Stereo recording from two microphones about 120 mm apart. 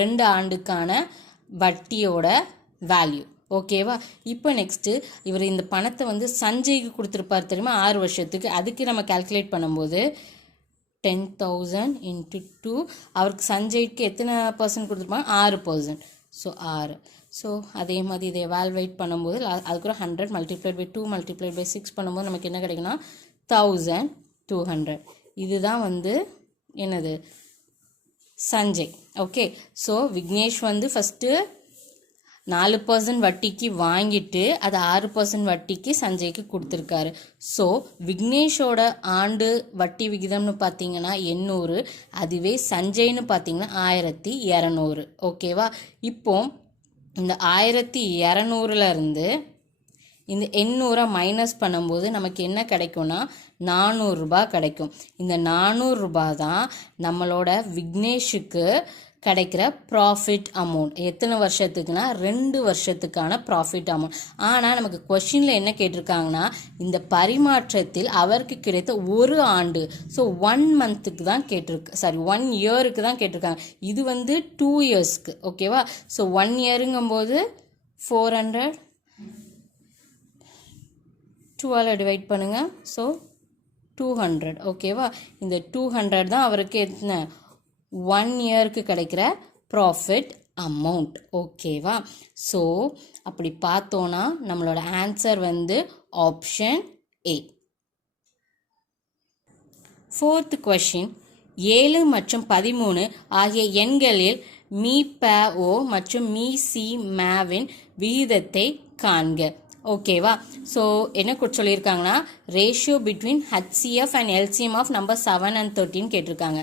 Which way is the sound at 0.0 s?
40° left (ahead or behind).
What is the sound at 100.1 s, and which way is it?
A woman's voice, 45° left (ahead or behind).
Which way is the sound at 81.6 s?
35° left (ahead or behind).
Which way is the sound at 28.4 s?
30° left (ahead or behind).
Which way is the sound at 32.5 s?
35° left (ahead or behind).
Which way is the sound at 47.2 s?
35° left (ahead or behind).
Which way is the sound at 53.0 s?
30° left (ahead or behind).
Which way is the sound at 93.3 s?
45° left (ahead or behind).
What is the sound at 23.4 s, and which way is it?
A woman's voice, 30° left (ahead or behind).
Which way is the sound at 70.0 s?
30° left (ahead or behind).